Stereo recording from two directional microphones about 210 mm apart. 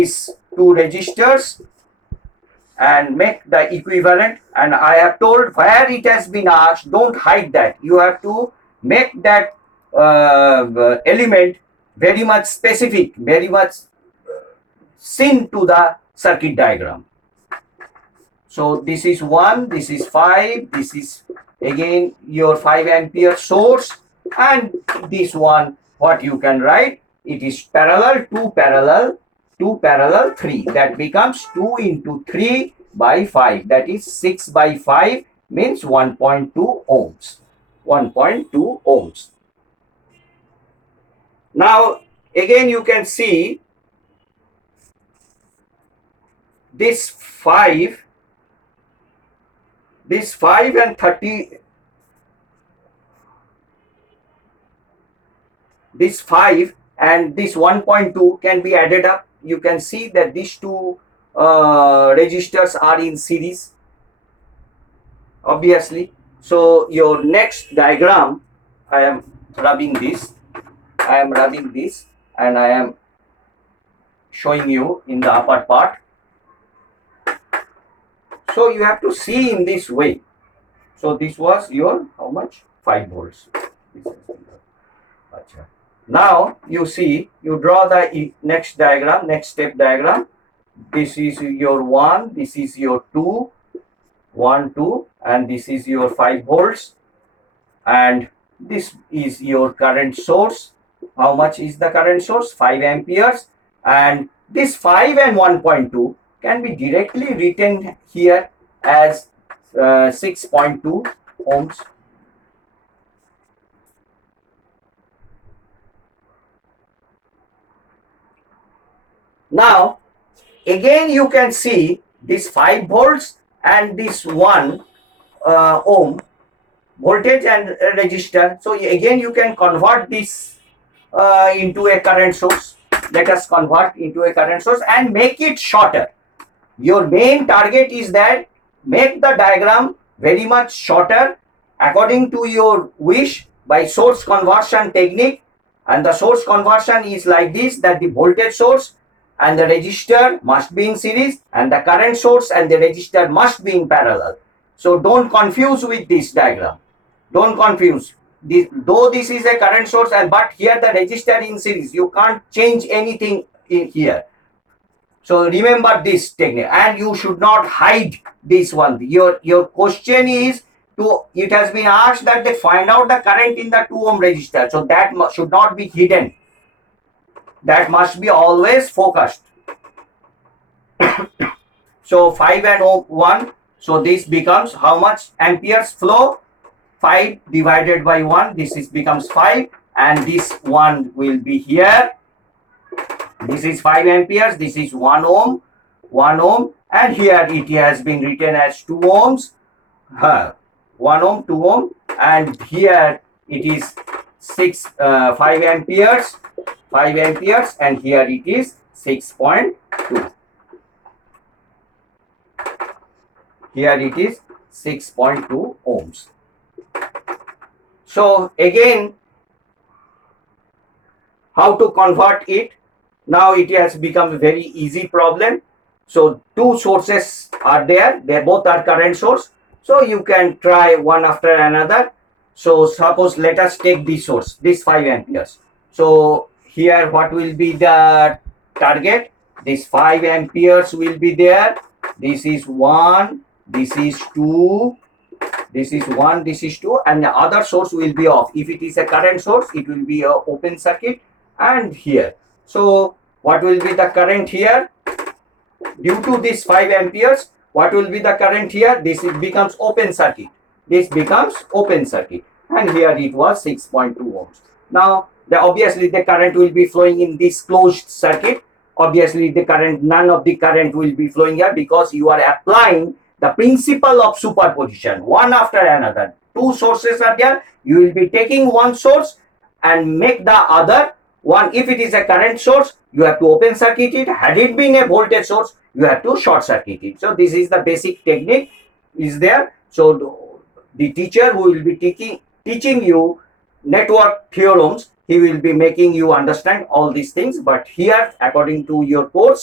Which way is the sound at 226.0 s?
25° left (ahead or behind).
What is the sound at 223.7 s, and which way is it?
Speech, 25° left (ahead or behind).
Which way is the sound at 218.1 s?
20° left (ahead or behind).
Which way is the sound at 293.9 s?
30° left (ahead or behind).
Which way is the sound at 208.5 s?
25° left (ahead or behind).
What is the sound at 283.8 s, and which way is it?
Speech, 25° left (ahead or behind).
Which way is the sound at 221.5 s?
20° left (ahead or behind).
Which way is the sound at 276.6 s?
20° left (ahead or behind).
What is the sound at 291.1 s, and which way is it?
Speech, 30° left (ahead or behind).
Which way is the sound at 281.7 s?
25° left (ahead or behind).